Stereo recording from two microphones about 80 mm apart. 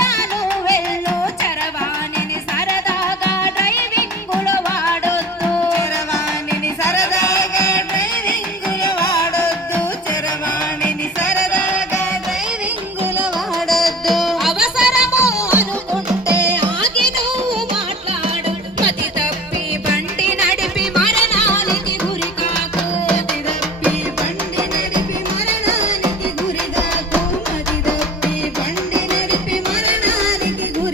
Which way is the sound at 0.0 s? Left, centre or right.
Left.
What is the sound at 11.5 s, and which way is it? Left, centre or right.
Music, centre.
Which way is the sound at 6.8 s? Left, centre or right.
Left.